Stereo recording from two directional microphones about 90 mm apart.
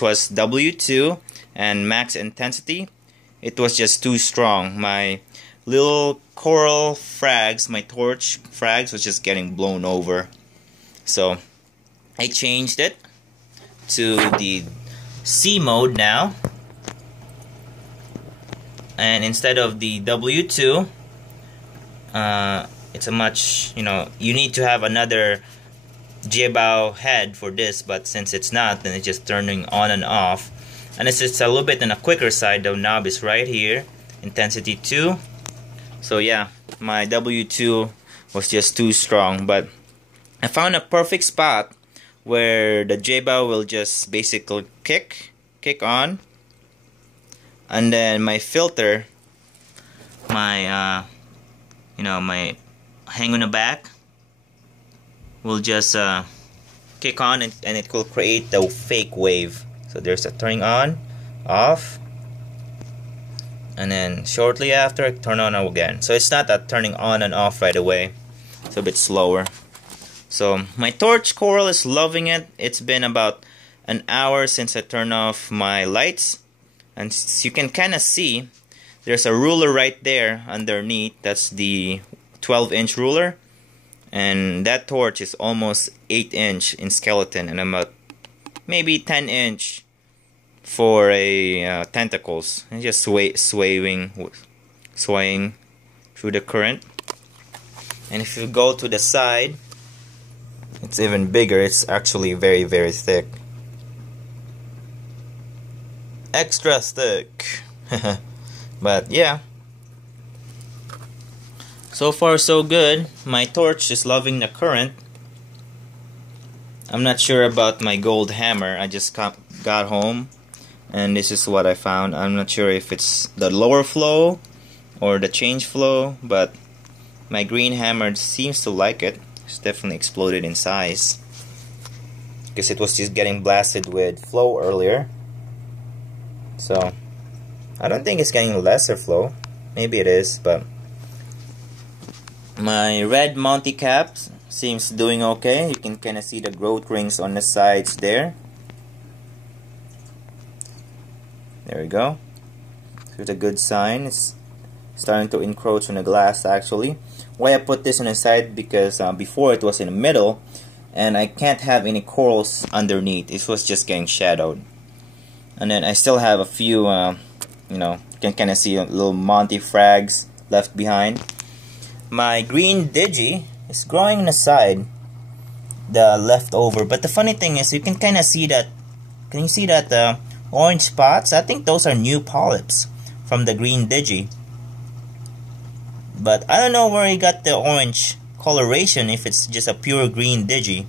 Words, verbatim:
was W two and max intensity. It was just too strong. My little coral frags, my torch frags was just getting blown over. So I changed it to the C mode now. And instead of the W two, uh, it's a much, you know, you need to have another Jiebao head for this, but since it's not, then it's just turning on and off. And it's just a little bit on a quicker side. The knob is right here, intensity two. So yeah, my W two was just too strong, but I found a perfect spot where the Jiebao will just basically kick, kick on, and then my filter, my uh, you know, my hang on the back will just uh, kick on, and, and it will create the fake wave. So there's a turning on, off, and then shortly after I turn on again. So it's not that turning on and off right away. It's a bit slower. So my torch coral is loving it. It's been about an hour since I turned off my lights, and you can kind of see there's a ruler right there underneath. That's the twelve inch ruler, and that torch is almost eight inch in skeleton, and I'm about maybe ten inch for a uh, tentacles, and just sway, swaying, swaying through the current. And if you go to the side, it's even bigger. It's actually very, very thick, extra thick. But yeah, so far so good. My torch is loving the current. I'm not sure about my gold hammer. I just got home and this is what I found. I'm not sure if it's the lower flow or the change flow, but my green hammer seems to like it. It's definitely exploded in size because it was just getting blasted with flow earlier. So I don't think it's getting lesser flow. Maybe it is, but my red Monty caps seems doing okay. You can kind of see the growth rings on the sides there. There we go. So it's a good sign. It's starting to encroach on the glass actually. Why I put this on the side, because uh, before it was in the middle and I can't have any corals underneath. It was just getting shadowed. And then I still have a few, uh, you know, you can kind of see a little Monty frags left behind. My green Digi is growing on the side, the leftover. But the funny thing is, you can kind of see that. Can you see that uh, orange spots? I think those are new polyps from the green Digi. But I don't know where he got the orange coloration, if it's just a pure green Digi.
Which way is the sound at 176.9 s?
25° right (ahead or behind).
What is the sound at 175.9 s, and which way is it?
Speech, 35° right (ahead or behind).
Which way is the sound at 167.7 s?
15° right (ahead or behind).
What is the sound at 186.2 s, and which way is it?
Speech, 25° right (ahead or behind).